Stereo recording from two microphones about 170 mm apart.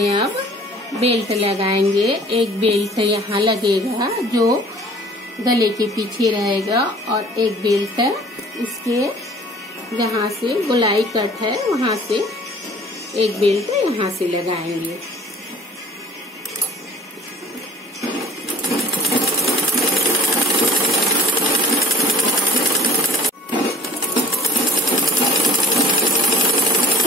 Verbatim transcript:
अब बेल्ट लगाएंगे। एक बेल्ट यहाँ लगेगा जो गले के पीछे रहेगा और एक बेल्ट इसके जहाँ से गोलाई कट है वहाँ से एक बेल्ट यहाँ से लगाएंगे।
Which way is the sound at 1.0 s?
35° right (ahead or behind).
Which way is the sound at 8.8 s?
20° right (ahead or behind).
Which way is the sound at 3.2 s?
20° right (ahead or behind).